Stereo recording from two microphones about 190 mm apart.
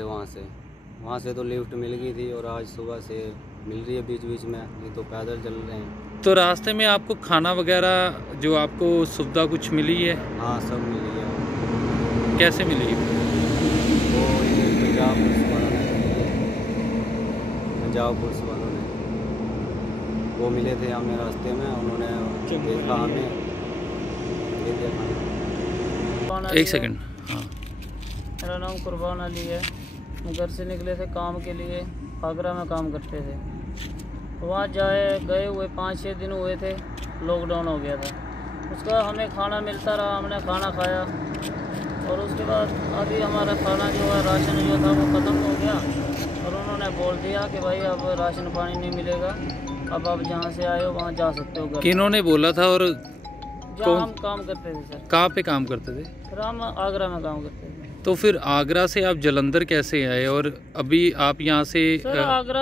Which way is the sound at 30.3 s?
5° left (ahead or behind).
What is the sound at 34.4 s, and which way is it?
Speech, 5° left (ahead or behind).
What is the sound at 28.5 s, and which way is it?
Speech, 5° left (ahead or behind).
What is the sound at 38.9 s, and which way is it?
Speech, 5° left (ahead or behind).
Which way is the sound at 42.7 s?
60° right (ahead or behind).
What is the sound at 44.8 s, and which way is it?
Speech, 5° left (ahead or behind).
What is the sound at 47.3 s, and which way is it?
Speech, 5° left (ahead or behind).